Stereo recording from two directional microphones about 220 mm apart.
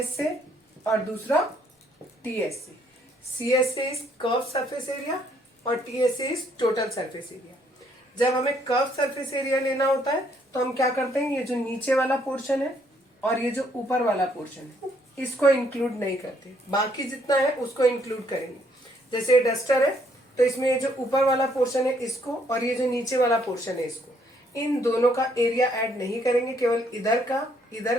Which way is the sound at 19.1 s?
15° left (ahead or behind).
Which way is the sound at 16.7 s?
15° left (ahead or behind).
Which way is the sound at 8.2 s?
15° left (ahead or behind).